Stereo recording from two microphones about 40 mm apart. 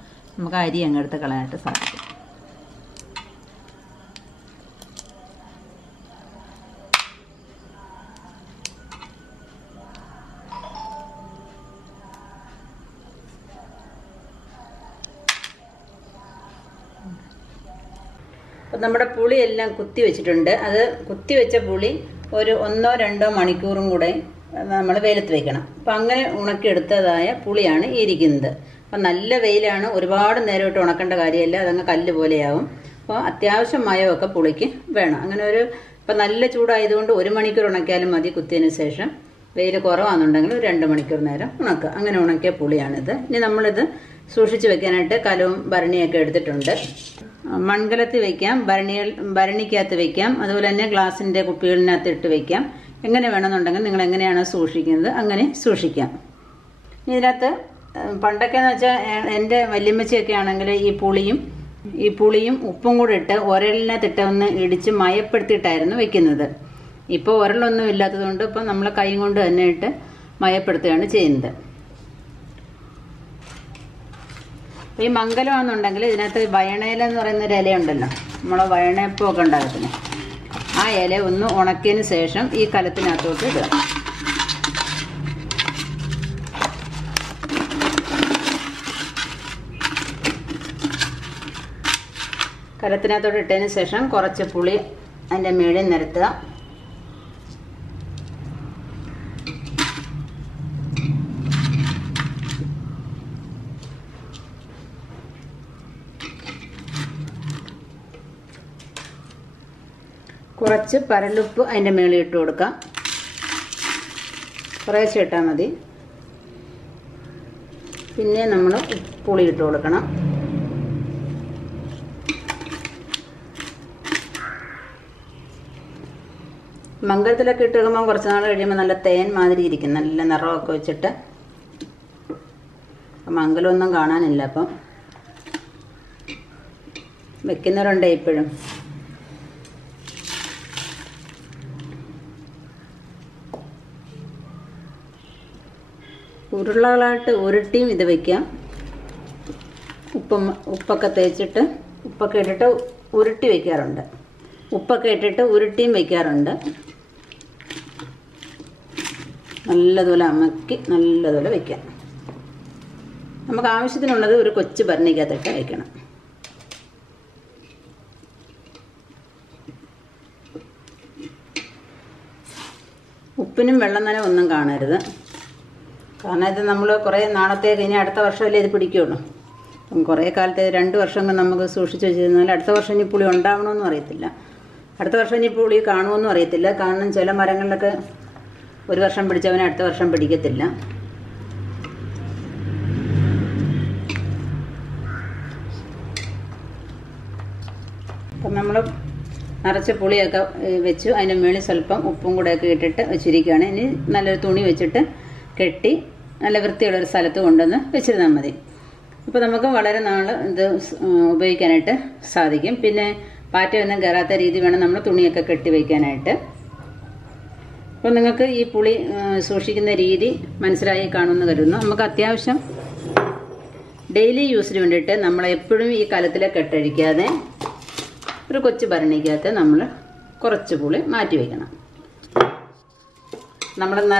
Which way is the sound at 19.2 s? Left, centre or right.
Centre.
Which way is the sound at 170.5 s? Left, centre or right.
Centre.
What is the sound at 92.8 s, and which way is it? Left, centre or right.
A woman's voice, left.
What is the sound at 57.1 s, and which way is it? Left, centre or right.
Speech, left.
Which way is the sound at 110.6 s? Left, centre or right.
Left.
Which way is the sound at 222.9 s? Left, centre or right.
Centre.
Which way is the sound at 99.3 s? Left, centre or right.
Centre.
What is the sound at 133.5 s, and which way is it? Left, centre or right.
A man's voice, left.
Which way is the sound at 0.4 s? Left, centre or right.
Left.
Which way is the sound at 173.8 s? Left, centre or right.
Left.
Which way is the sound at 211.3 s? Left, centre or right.
Left.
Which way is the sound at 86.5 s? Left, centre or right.
Centre.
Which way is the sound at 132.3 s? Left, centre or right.
Centre.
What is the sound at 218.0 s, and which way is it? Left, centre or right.
A woman's voice, centre.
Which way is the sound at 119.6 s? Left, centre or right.
Centre.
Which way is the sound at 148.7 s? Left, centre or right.
Centre.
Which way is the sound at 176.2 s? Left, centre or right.
Centre.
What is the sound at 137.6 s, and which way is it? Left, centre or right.
A man's voice, centre.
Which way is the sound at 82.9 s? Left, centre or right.
Centre.